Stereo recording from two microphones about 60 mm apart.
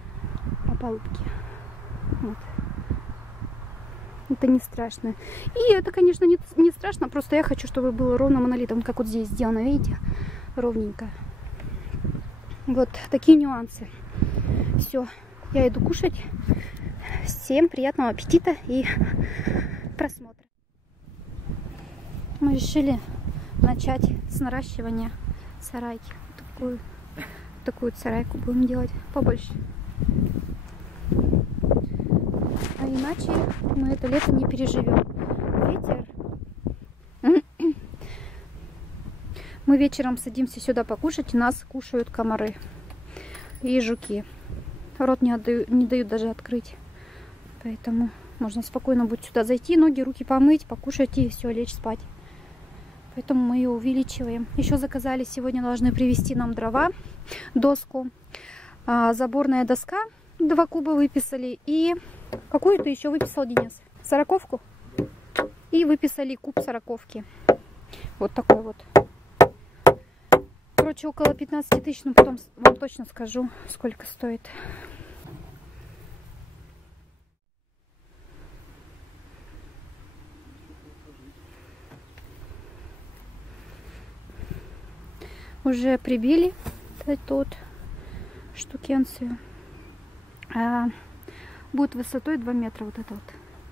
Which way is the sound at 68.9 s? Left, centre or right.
Left.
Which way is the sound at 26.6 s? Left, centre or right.
Right.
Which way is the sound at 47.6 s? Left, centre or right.
Centre.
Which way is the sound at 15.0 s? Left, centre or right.
Centre.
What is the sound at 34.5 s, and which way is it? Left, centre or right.
Speech, centre.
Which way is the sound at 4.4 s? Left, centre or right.
Left.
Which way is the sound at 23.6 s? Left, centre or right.
Centre.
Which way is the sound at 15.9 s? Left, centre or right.
Left.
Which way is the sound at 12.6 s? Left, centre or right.
Centre.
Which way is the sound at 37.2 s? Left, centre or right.
Left.